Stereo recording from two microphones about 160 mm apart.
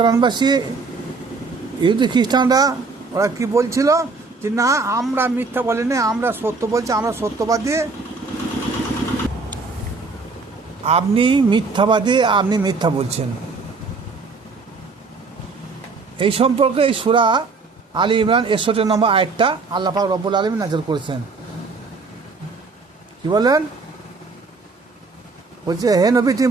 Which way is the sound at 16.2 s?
35° right (ahead or behind).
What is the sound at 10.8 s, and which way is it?
A man's voice, 35° right (ahead or behind).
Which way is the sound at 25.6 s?
25° right (ahead or behind).